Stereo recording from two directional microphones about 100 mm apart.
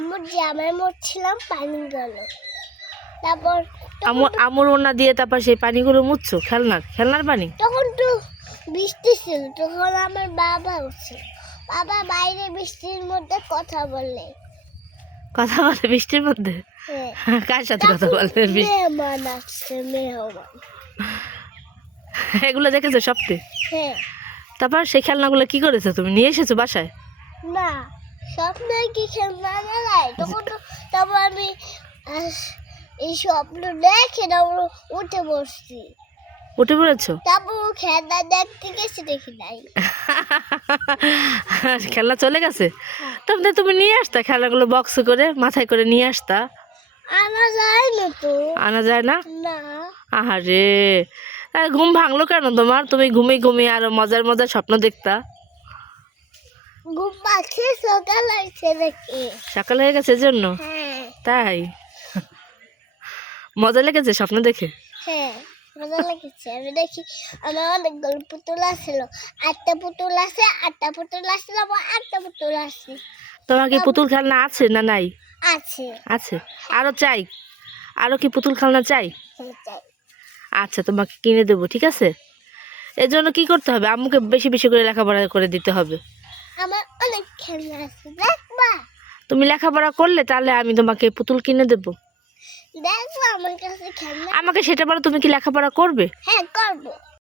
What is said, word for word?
আমুর জামায় মুছছিলাম, পানি গেল। তারপর আমুর ওনা দিয়ে তারপর সেই পানিগুলো মুছছো, খেলনার খেলনার পানি। তখন তো বৃষ্টি ছিল, তখন আমার বাবা উঠছে। বাবা বাইরে বৃষ্টির মধ্যে কথা বলে কথা বলে বৃষ্টির মধ্যে কার সাথে কথা বলে? মেহমান আসছে, মেহমান। এগুলো দেখেছো সবটি? হ্যাঁ। তারপর সেই খেলনাগুলো কি করেছো তুমি? নিয়ে এসেছো বাসায়? না, স্বপ্নে কি খেলনা নাই তখন তো। তারপর আমি এই স্বপ্ন দেখে না উঠে বসছি। উঠে পড়েছো? তারপর খেলনা দেখতে গেছি, দেখি নাই। খেলনা চলে গেছে? তাহলে তুমি নিয়ে আসতা খেলনাগুলো বক্স করে মাথায় করে নিয়ে আসতা। আনা যায় না তো। আনা যায় না? না। আহারে, ঘুম ভাঙলো কেন তোমার? তুমি ঘুমিয়ে ঘুমিয়ে আরো মজার মজার স্বপ্ন দেখতা। ঘুম পাচ্ছে, সকাল হয়েছে দেখি। সকাল হয়ে গেছে জন্য? হ্যাঁ। তাই মজা লেগেছে স্বপ্ন দেখে? হ্যাঁ, মজা লেগেছে। আমি দেখি আমার অনেকগুলো পুতুল আসছিল, আটটা পুতুল আছে, আটটা পুতুল আসছিল, আমার আটটা পুতুল আসছে। তোমার কি পুতুল খেলনা আছে না নাই? আছে। আছে? আরো চাই? আরো কি পুতুল খেলনা চাই? চাই। আচ্ছা, তোমাকে কিনে দেবো, ঠিক আছে? এর জন্য কি করতে হবে? আম্মুকে বেশি বেশি করে লেখাপড়া করে দিতে হবে। আমার অনেক খেলনা আছে, দেখবা? তুমি লেখাপড়া করলে তাহলে আমি তোমাকে পুতুল কিনে দেবো। দেখবা আমার কাছে খেলনা? আমাকে সেটা বলো, তুমি কি লেখাপড়া করবে? হ্যাঁ, করবো।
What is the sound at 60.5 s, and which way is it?
Baby cry, 20° left (ahead or behind).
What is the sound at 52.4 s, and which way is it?
Speech, 15° right (ahead or behind).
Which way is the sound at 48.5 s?
25° right (ahead or behind).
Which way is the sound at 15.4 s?
25° right (ahead or behind).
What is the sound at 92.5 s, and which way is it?
A child's voice, 40° left (ahead or behind).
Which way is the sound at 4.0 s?
20° right (ahead or behind).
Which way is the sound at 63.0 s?
25° right (ahead or behind).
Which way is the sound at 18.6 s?
40° left (ahead or behind).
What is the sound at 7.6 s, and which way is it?
A child's voice, 45° left (ahead or behind).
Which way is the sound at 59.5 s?
35° right (ahead or behind).